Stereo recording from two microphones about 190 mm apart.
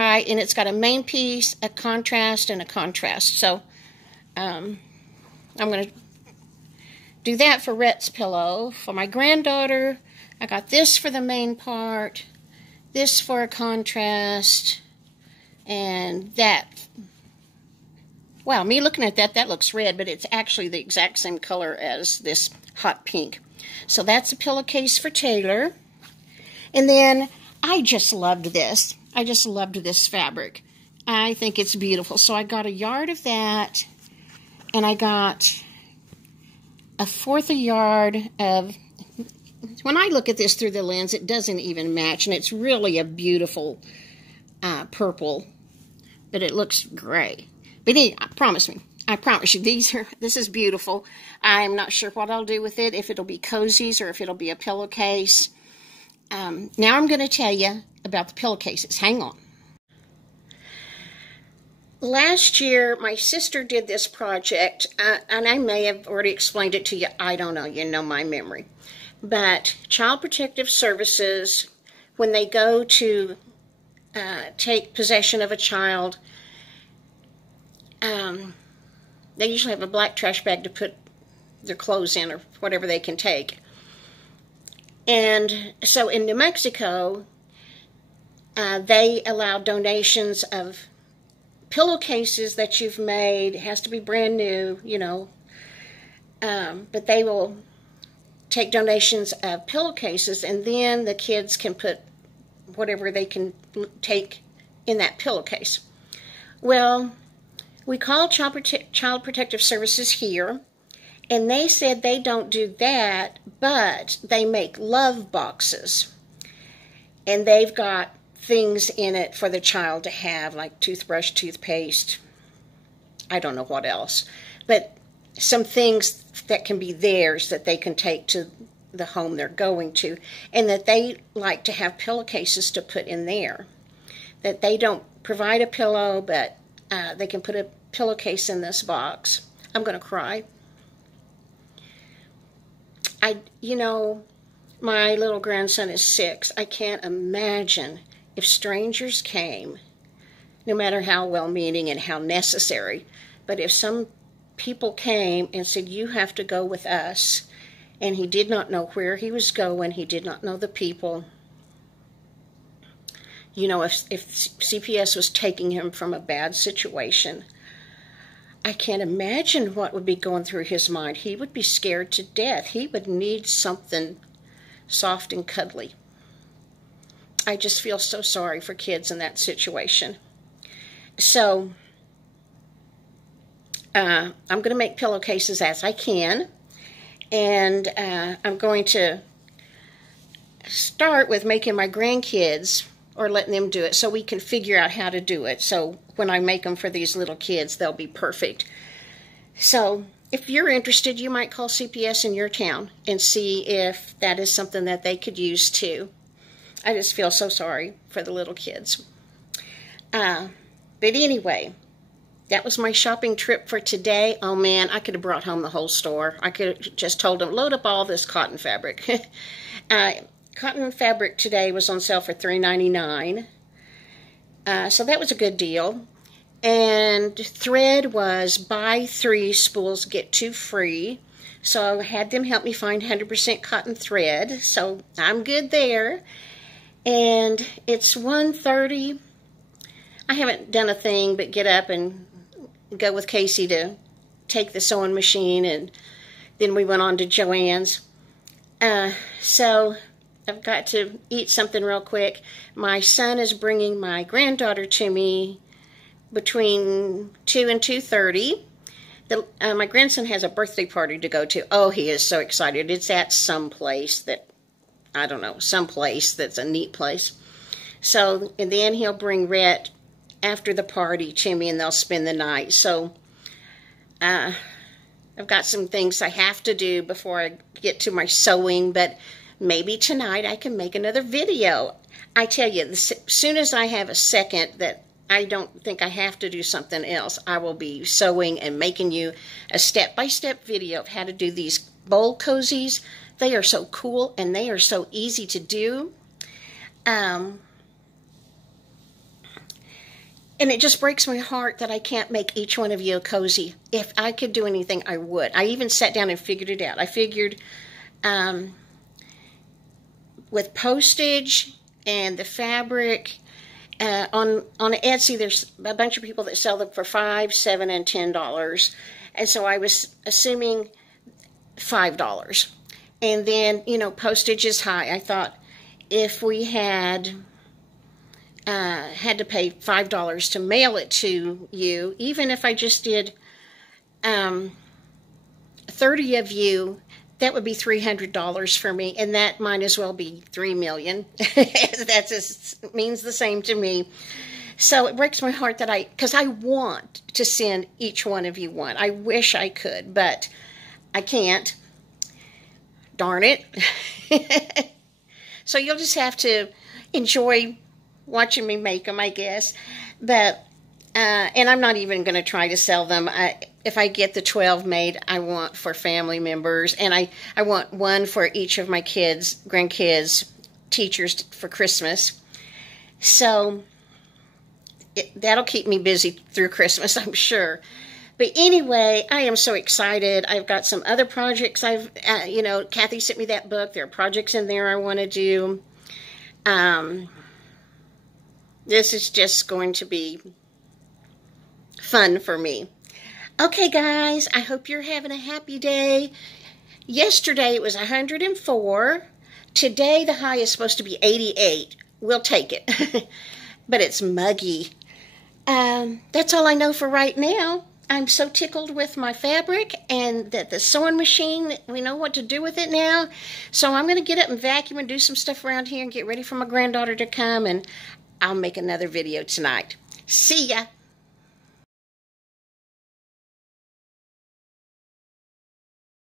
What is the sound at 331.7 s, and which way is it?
A woman's voice, 10° left (ahead or behind).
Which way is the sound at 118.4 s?
5° left (ahead or behind).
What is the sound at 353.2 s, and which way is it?
A woman's voice, centre (ahead or behind).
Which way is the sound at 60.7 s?
10° left (ahead or behind).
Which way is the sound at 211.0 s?
10° left (ahead or behind).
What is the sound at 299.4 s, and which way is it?
A woman's voice, 5° left (ahead or behind).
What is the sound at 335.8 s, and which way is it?
A woman's voice, centre (ahead or behind).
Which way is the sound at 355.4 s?
5° left (ahead or behind).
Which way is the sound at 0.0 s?
5° left (ahead or behind).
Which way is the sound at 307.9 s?
5° left (ahead or behind).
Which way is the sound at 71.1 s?
5° left (ahead or behind).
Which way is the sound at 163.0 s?
5° left (ahead or behind).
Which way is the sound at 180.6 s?
10° left (ahead or behind).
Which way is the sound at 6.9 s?
5° left (ahead or behind).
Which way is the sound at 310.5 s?
10° left (ahead or behind).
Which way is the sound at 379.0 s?
5° left (ahead or behind).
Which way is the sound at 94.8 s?
10° left (ahead or behind).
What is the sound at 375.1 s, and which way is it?
A woman's voice, 5° left (ahead or behind).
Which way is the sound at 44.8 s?
5° left (ahead or behind).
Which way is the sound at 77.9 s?
5° left (ahead or behind).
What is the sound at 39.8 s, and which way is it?
A woman's voice, centre (ahead or behind).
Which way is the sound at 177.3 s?
5° left (ahead or behind).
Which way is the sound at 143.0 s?
5° left (ahead or behind).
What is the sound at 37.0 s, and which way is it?
A woman's voice, 10° left (ahead or behind).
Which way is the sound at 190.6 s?
5° left (ahead or behind).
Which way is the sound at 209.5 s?
10° left (ahead or behind).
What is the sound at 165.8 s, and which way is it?
Speech, 5° left (ahead or behind).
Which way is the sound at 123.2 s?
Centre (ahead or behind).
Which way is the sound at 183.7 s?
5° left (ahead or behind).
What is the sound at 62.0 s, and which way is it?
Speech, 5° left (ahead or behind).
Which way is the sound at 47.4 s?
5° left (ahead or behind).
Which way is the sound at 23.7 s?
10° left (ahead or behind).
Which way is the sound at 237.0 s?
5° left (ahead or behind).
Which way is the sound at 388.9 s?
5° left (ahead or behind).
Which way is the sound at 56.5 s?
10° left (ahead or behind).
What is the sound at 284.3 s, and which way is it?
A woman's voice, centre (ahead or behind).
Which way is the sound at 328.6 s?
5° left (ahead or behind).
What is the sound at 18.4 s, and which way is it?
Speech, 5° left (ahead or behind).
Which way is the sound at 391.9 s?
Centre (ahead or behind).